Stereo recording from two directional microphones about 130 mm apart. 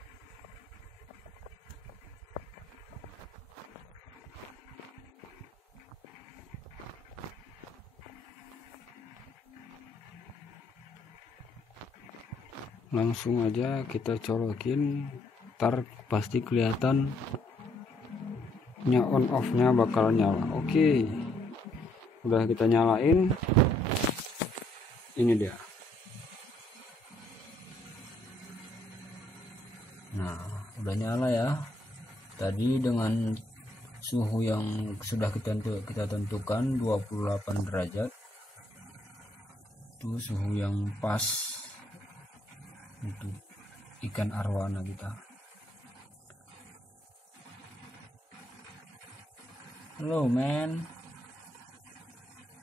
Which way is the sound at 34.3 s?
20° left (ahead or behind).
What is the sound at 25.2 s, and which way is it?
Speech, 15° left (ahead or behind).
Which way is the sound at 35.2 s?
20° left (ahead or behind).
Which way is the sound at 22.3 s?
Centre (ahead or behind).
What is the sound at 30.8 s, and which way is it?
Speech, 20° left (ahead or behind).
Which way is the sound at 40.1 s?
10° left (ahead or behind).